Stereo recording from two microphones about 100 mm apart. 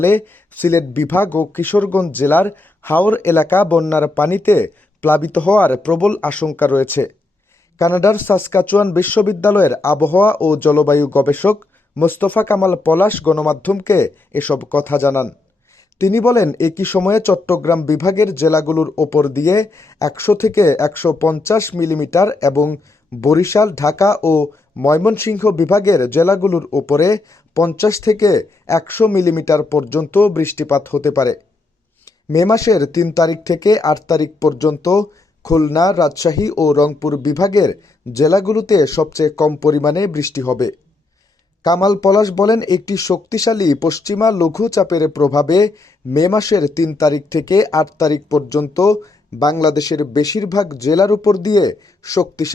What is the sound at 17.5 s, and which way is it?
Speech, 30° left (ahead or behind).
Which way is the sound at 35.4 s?
35° left (ahead or behind).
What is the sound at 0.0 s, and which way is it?
Speech, 20° left (ahead or behind).